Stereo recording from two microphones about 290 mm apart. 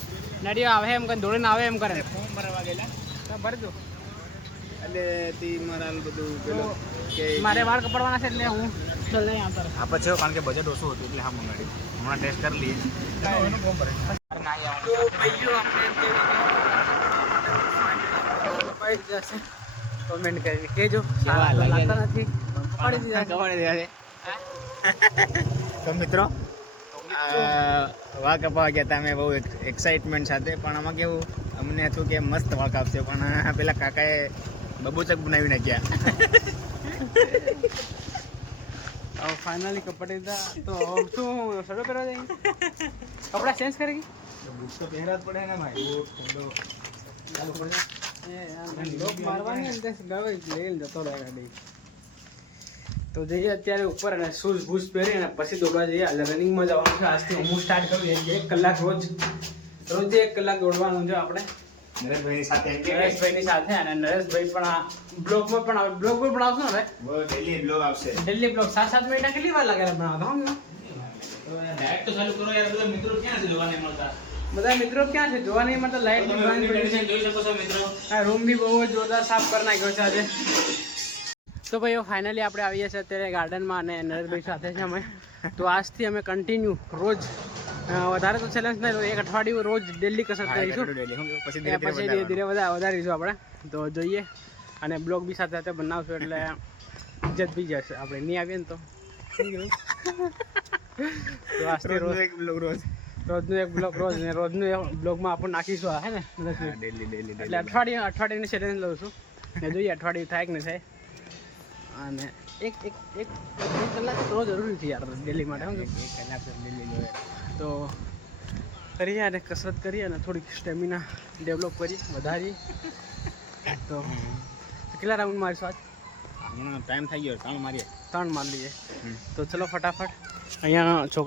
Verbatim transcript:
નડીઓ આવે એમ કરીને ધોળીને આવે એમ કરે ફોર્મ ભરવા ગયેલા તો ભરજો એટલે તી મારા બધું પેલો કે મારે વાળ કપાડવાના છે એટલે હું ચલ નહીં આવતા આ પછી કારણ કે બજેટ ઓછું હતું એટલે હા મંગાડી હમણાં ટેસ્ટ કરી લઈએ એનું ફોર્મ ભરે ના આવું ભાઈઓ આપણે ભાઈ જશે કમેન્ટ કરી કેજો સારા લાગતા નથી પડી દીધા કવાડે દીધા તો મિત્રો વાળ કપાવા ગયા હતા અમે બહુ એક્સાઇટમેન્ટ સાથે પણ આમાં કેવું અમને હતું કે મસ્ત વાળ કાપશે પણ પેલા કાકાએ બબુચક બનાવી નાખ્યા હવે ફાઇનલી કપડે દીધા તો શું સડો પહેરવા જાય કપડા ચેન્જ કરી બૂટ તો પહેરવા જ પડે ને ભાઈ બૂટ ઠંડો ચાલુ પડે એ લોક મારવાની અંદર ગવે લઈને જતો રહે ડે તો જઈએ અત્યારે ઉપર અને શૂઝ બૂઝ પહેરી અને પછી દોડવા જઈએ એટલે રનિંગમાં જવાનું છે આજથી હું સ્ટાર્ટ કરું એક કલાક રોજ રોજ એક કલાક દોડવાનું છે આપણે નરેશભાઈની સાથે નરેશભાઈની સાથે અને નરેશભાઈ પણ આ બ્લોગમાં પણ આવે બ્લોગ પણ બનાવશો ને હવે ડેલી બ્લોગ આવશે ડેલી બ્લોગ સાત સાત મહિના કેટલી વાર લાગે બનાવતો હમ ને તો ડાયરેક્ટ તો ચાલુ કરો યાર બધા મિત્રો ક્યાં છે જોવા નહીં મળતા બધા મિત્રો ક્યાં છે જોવા નહીં મળતા લાઈટ જોઈ શકો છો મિત્રો આ રૂમ બી બહુ જોરદાર સાફ કરી નાખ્યો છે આજે તો ભાઈઓ ફાઇનલી આપણે આવીએ છીએ અત્યારે ગાર્ડનમાં અને નરેશભાઈ સાથે છે અમે તો આજથી અમે કન્ટિન્યુ રોજ વધારે તો ચેલેન્જ નહીં એક અઠવાડિયું રોજ ડેલી કસરત કરીશું પછી ધીરે ધીરે બધા વધારીશું આપણે તો જોઈએ અને બ્લોગ બી સાથે સાથે બનાવશું એટલે ઇજ્જત બી જશે આપણે નહીં આવીએ ને તો તો આજથી રોજ એક બ્લોગ રોજ રોજનું એક બ્લોગ રોજ ને રોજનું બ્લોગમાં આપણે નાખીશું હે ને ડેલી ડેલી એટલે અઠવાડિયું અઠવાડિયાની ચેલેન્જ લઉં છું ને જોઈએ અઠવાડિયું થાય કે નહીં થાય અને એક એક એક કલાક તો જરૂરી છે યાર ડેલી માટે એક કલાક ડેલી જોઈએ તો કરીએ અને કસરત કરીએ અને થોડીક સ્ટેમિના ડેવલપ કરીએ વધારીએ તો કેટલા રાઉન્ડ મારીશું આજ હમણાં ટાઈમ થઈ ગયો ત્રણ મારીએ ત્રણ મારી લઈએ તો ચલો ફટાફટ અહીંયા છોકરા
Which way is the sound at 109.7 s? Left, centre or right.
Centre.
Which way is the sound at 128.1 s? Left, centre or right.
Centre.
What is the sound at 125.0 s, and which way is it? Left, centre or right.
Speech, centre.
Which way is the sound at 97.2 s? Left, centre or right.
Centre.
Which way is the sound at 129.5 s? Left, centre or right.
Centre.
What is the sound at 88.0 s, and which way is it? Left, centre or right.
Speech, centre.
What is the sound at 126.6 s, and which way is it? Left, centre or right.
Speech, centre.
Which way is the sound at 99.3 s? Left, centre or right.
Centre.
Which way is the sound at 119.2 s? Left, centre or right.
Centre.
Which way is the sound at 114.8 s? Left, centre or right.
Centre.